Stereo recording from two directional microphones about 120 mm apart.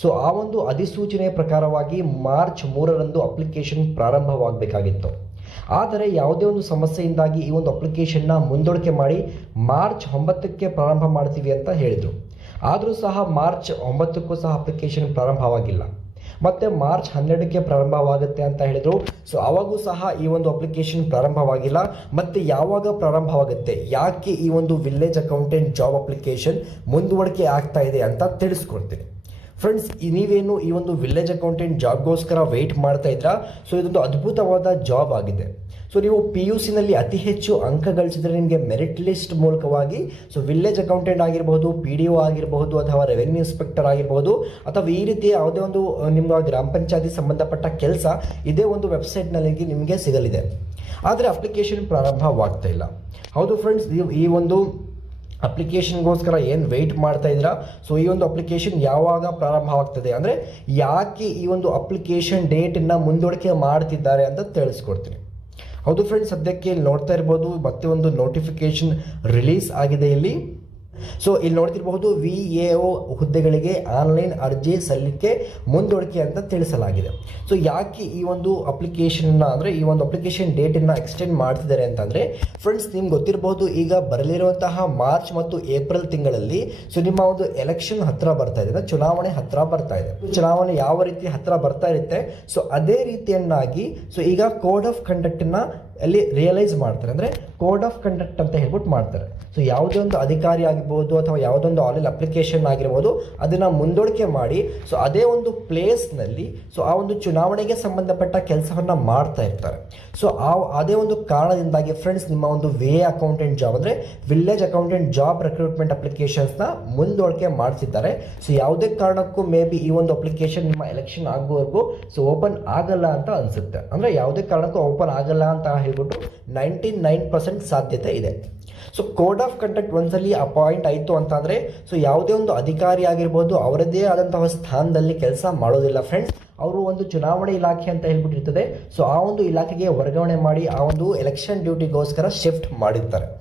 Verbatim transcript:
So ಆ ಒಂದು ಅಧಿಸೂಚನೆಯ ಪ್ರಕಾರವಾಗಿ ಮಾರ್ಚ್ ಮೂರರಂದು ಅಪ್ಲಿಕೇಶನ್ ಪ್ರಾರಂಭವಾಗಬೇಕಾಗಿತ್ತು. ಆದರೆ ಯಾವುದೇ ಒಂದು ಸಮಸ್ಯೆಯಿಂದಾಗಿ ಈ ಒಂದು ಅಪ್ಲಿಕೇಶನ್ನ ಮುಂದೂಡಿಕೆ ಮಾಡಿ ಮಾರ್ಚ್ ಒಂಬತ್ತಕ್ಕೆ ಪ್ರಾರಂಭ ಮಾಡ್ತೀವಿ ಅಂತ ಹೇಳಿದರು. ಆದರೂ ಸಹ ಮಾರ್ಚ್ ಒಂಬತ್ತಕ್ಕೂ ಸಹ ಅಪ್ಲಿಕೇಶನ್ ಪ್ರಾರಂಭವಾಗಿಲ್ಲ. ಮತ್ತು ಮಾರ್ಚ್ ಹನ್ನೆರಡಕ್ಕೆ ಪ್ರಾರಂಭವಾಗುತ್ತೆ ಅಂತ ಹೇಳಿದರು. ಸೊ ಅವಾಗೂ ಸಹ ಈ ಒಂದು ಅಪ್ಲಿಕೇಶನ್ ಪ್ರಾರಂಭವಾಗಿಲ್ಲ. ಮತ್ತು ಯಾವಾಗ ಪ್ರಾರಂಭವಾಗುತ್ತೆ, ಯಾಕೆ ಈ ಒಂದು ವಿಲೇಜ್ ಅಕೌಂಟೆಂಟ್ ಜಾಬ್ ಅಪ್ಲಿಕೇಶನ್ ಮುಂದುವರಿಕೆ ಆಗ್ತಾ ಇದೆ ಅಂತ ತಿಳಿಸ್ಕೊಡ್ತೀನಿ. ಫ್ರೆಂಡ್ಸ್, ನೀವೇನು ಈ ಒಂದು ವಿಲೇಜ್ ಅಕೌಂಟೆಂಟ್ ಜಾಬ್ಗೋಸ್ಕರ ವೆಯ್ಟ್ ಮಾಡ್ತಾ ಇದ್ರಾ, ಸೊ ಇದೊಂದು ಅದ್ಭುತವಾದ ಜಾಬ್ ಆಗಿದೆ. ಸೊ ನೀವು ಪಿ ಯು ಸಿನಲ್ಲಿ ಅತಿ ಹೆಚ್ಚು ಅಂಕ ಗಳಿಸಿದರೆ ನಿಮಗೆ ಮೆರಿಟ್ ಲಿಸ್ಟ್ ಮೂಲಕವಾಗಿ ಸೊ ವಿಲೇಜ್ ಅಕೌಂಟೆಂಟ್ ಆಗಿರಬಹುದು, ಪಿ ಡಿ ಒ ಆಗಿರಬಹುದು, ಅಥವಾ ರೆವೆನ್ಯೂ ಇನ್ಸ್ಪೆಕ್ಟರ್ ಆಗಿರಬಹುದು, ಅಥವಾ ಈ ರೀತಿ ಯಾವುದೇ ಒಂದು ನಿಮ್ಮ ಗ್ರಾಮ ಪಂಚಾಯತಿ ಸಂಬಂಧಪಟ್ಟ ಕೆಲಸ ಇದೇ ಒಂದು ವೆಬ್ಸೈಟ್ನಲ್ಲಿ ನಿಮಗೆ ಸಿಗಲಿದೆ. ಆದರೆ ಅಪ್ಲಿಕೇಶನ್ ಪ್ರಾರಂಭವಾಗ್ತಾ ಇಲ್ಲ. ಹೌದು ಫ್ರೆಂಡ್ಸ್, ನೀವು ಈ ಒಂದು ಅಪ್ಲಿಕೇಶನ್ಗೋಸ್ಕರ ಏನು ವೆಯ್ಟ್ ಮಾಡ್ತಾ ಇದ್ದೀರಾ, ಸೊ ಈ ಒಂದು ಅಪ್ಲಿಕೇಶನ್ ಯಾವಾಗ ಪ್ರಾರಂಭವಾಗ್ತದೆ, ಅಂದರೆ ಯಾಕೆ ಈ ಒಂದು ಅಪ್ಲಿಕೇಶನ್ ಡೇಟನ್ನು ಮುಂದೂಡಿಕೆ ಮಾಡ್ತಿದ್ದಾರೆ ಅಂತ ತಿಳಿಸ್ಕೊಡ್ತೀನಿ. ಹೌದು ಫ್ರೆಂಡ್ಸ್, ಸದ್ಯಕ್ಕೆ ಇಲ್ಲಿ ನೋಡ್ತಾ ಇರ್ಬೋದು ಮತ್ತೆ ಒಂದು ನೋಟಿಫಿಕೇಶನ್ ರಿಲೀಸ್ ಆಗಿದೆ ಇಲ್ಲಿ. ಸೊ ಇಲ್ಲಿ ನೋಡ್ತಿರಬಹುದು ವಿ ಎ ಒ ಹುದ್ದೆಗಳಿಗೆ ಆನ್ಲೈನ್ ಅರ್ಜಿ ಸಲ್ಲಿಕೆ ಮುಂದೂಡಿಕೆ ಅಂತ ತಿಳಿಸಲಾಗಿದೆ. ಸೊ ಯಾಕೆ ಈ ಒಂದು ಅಪ್ಲಿಕೇಶನ್ನ ಅಂದರೆ ಈ ಒಂದು ಅಪ್ಲಿಕೇಶನ್ ಡೇಟನ್ನು ಎಕ್ಸ್ಟೆಂಡ್ ಮಾಡ್ತಿದ್ದಾರೆ ಅಂತಂದರೆ ಫ್ರೆಂಡ್ಸ್, ನಿಮ್ಗೆ ಗೊತ್ತಿರಬಹುದು ಈಗ ಬರಲಿರುವಂತಹ ಮಾರ್ಚ್ ಮತ್ತು ಏಪ್ರಿಲ್ ತಿಂಗಳಲ್ಲಿ ಸೊ ನಿಮ್ಮ ಒಂದು ಎಲೆಕ್ಷನ್ ಹತ್ರ ಬರ್ತಾ ಇದೆ, ಚುನಾವಣೆ ಹತ್ರ ಬರ್ತಾ ಇದೆ. ಚುನಾವಣೆ ಯಾವ ರೀತಿ ಹತ್ರ ಬರ್ತಾ ಇರುತ್ತೆ, ಸೊ ಅದೇ ರೀತಿಯನ್ನಾಗಿ ಸೊ ಈಗ ಕೋಡ್ ಆಫ್ ಕಂಡಕ್ಟನ್ನು ಅಲ್ಲಿ ರಿಯಲೈಸ್ ಮಾಡ್ತಾರೆ. ಅಂದರೆ ಕೋಡ್ ಆಫ್ ಕಂಡಕ್ಟ್ ಅಂತ ಹೇಳ್ಬಿಟ್ಟು ಮಾಡ್ತಾರೆ. ಸೊ ಯಾವುದೇ ಒಂದು ಅಧಿಕಾರಿ ಆಗಿರ್ಬೋದು ಅಥವಾ ಯಾವುದೊಂದು ಆನ್ಲೈನ್ ಅಪ್ಲಿಕೇಶನ್ ಆಗಿರ್ಬೋದು ಅದನ್ನು ಮುಂದೂಡಿಕೆ ಮಾಡಿ ಸೊ ಅದೇ ಒಂದು ಪ್ಲೇಸ್ನಲ್ಲಿ ಸೊ ಆ ಒಂದು ಚುನಾವಣೆಗೆ ಸಂಬಂಧಪಟ್ಟ ಕೆಲಸವನ್ನು ಮಾಡ್ತಾ ಇರ್ತಾರೆ. ಸೊ ಆ ಅದೇ ಒಂದು ಕಾರಣದಿಂದಾಗಿ ಫ್ರೆಂಡ್ಸ್ ನಿಮ್ಮ ಒಂದು ವಿ ಎ ಅಕೌಂಟೆಂಟ್ ಜಾಬ್ ಅಂದರೆ ವಿಲೇಜ್ ಅಕೌಂಟೆಂಟ್ ಜಾಬ್ ರಿಕ್ರೂಟ್ಮೆಂಟ್ ಅಪ್ಲಿಕೇಶನ್ಸ್ನ ಮುಂದೂಡಿಕೆ ಮಾಡ್ತಿದ್ದಾರೆ. ಸೊ ಯಾವುದೇ ಕಾರಣಕ್ಕೂ ಮೇ ಬಿ ಈ ಒಂದು ಅಪ್ಲಿಕೇಶನ್ ನಿಮ್ಮ ಎಲೆಕ್ಷನ್ ಆಗುವವರೆಗೂ ಸೊ ಓಪನ್ ಆಗಲ್ಲ ಅಂತ ಅನಿಸುತ್ತೆ. ಅಂದರೆ ಯಾವುದೇ ಕಾರಣಕ್ಕೂ ಓಪನ್ ಆಗಲ್ಲ ಅಂತ ಹೇಳ್ಬಿಟ್ಟು ನೈಂಟಿ ನೈನ್ ಪರ್ಸೆಂಟ್ ಸಾಧ್ಯತೆ ಇದೆ. ಸೊ ಕೋಡ್ ಆಫ್ ಕಂಡಕ್ಟ್ ಒಂದ್ಸಲಿ ಅಪಾಯಿಂಟ್ ಆಯಿತು ಅಂತಂದರೆ ಸೊ ಯಾವುದೇ ಒಂದು ಅಧಿಕಾರಿ ಆಗಿರ್ಬೋದು ಅವರದ್ದೇ ಆದಂತಹ ಸ್ಥಾನದಲ್ಲಿ ಕೆಲಸ ಮಾಡೋದಿಲ್ಲ ಫ್ರೆಂಡ್ಸ್. ಅವರು ಒಂದು ಚುನಾವಣೆ ಇಲಾಖೆ ಅಂತ ಹೇಳ್ಬಿಟ್ಟಿರ್ತದೆ. ಸೊ ಆ ಒಂದು ಇಲಾಖೆಗೆ ವರ್ಗಾವಣೆ ಮಾಡಿ ಆ ಒಂದು ಎಲೆಕ್ಷನ್ ಡ್ಯೂಟಿಗೋಸ್ಕರ ಶಿಫ್ಟ್ ಮಾಡಿರ್ತಾರೆ.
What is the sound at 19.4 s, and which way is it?
Speech, 20° left (ahead or behind).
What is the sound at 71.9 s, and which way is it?
Speech, 25° left (ahead or behind).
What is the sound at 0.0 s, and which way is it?
A man's voice, 5° right (ahead or behind).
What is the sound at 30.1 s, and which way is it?
A man's voice, 15° left (ahead or behind).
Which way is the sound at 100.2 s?
10° left (ahead or behind).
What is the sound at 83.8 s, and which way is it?
Speech, 25° left (ahead or behind).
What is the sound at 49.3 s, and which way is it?
A woman's voice, 20° left (ahead or behind).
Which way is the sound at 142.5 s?
5° left (ahead or behind).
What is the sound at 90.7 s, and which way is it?
Speech, 20° left (ahead or behind).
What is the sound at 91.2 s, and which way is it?
Speech, 10° left (ahead or behind).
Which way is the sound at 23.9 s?
15° left (ahead or behind).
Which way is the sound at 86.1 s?
25° left (ahead or behind).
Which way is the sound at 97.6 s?
5° right (ahead or behind).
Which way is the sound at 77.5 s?
10° left (ahead or behind).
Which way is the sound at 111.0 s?
20° left (ahead or behind).